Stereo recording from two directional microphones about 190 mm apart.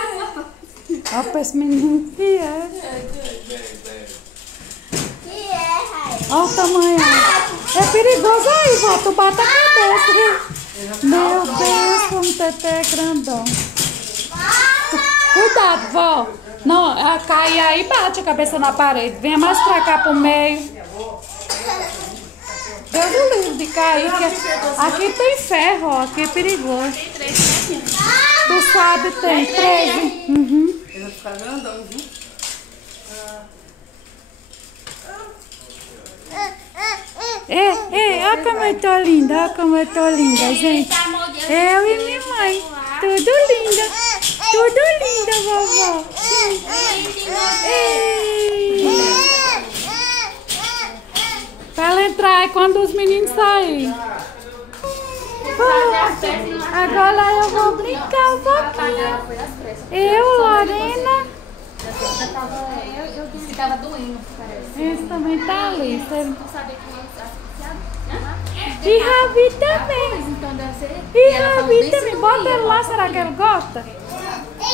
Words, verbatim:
Apa menino? Iya. Olha o tamanho. É perigoso aí, vó. Tu bate a cabeça. Meu Deus, como o Tetê é grandão. Cuidado, vó. Não, cai aí e bate a cabeça na parede. Venha mais pra cá pro meio. Deus o livre de cair. Aqui tem ferro, ó. Aqui é perigoso. Tem três, né? Tu sabe, tem treze. Uhum. Ele vai ficar grandão, viu? Ei, ei, olha como eu tô linda, olha como eu tô linda, gente. Eu e minha mãe. Tudo linda. Tudo linda, vovó. Ei. Pra ela entrar é quando os meninos saírem. Agora eu vou brincar um pouquinho. Eu, Lorena. Eu disse que tava doendo, parece. Esse também tá ali. E Ravi também. E Ravi também. Bota ele lá, será que ele gosta?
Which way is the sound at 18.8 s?
15° right (ahead or behind).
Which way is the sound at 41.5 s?
10° left (ahead or behind).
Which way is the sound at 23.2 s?
10° right (ahead or behind).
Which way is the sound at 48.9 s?
10° right (ahead or behind).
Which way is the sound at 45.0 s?
15° right (ahead or behind).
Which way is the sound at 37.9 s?
5° left (ahead or behind).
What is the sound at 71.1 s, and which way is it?
A woman's voice, 10° right (ahead or behind).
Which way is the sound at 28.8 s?
15° right (ahead or behind).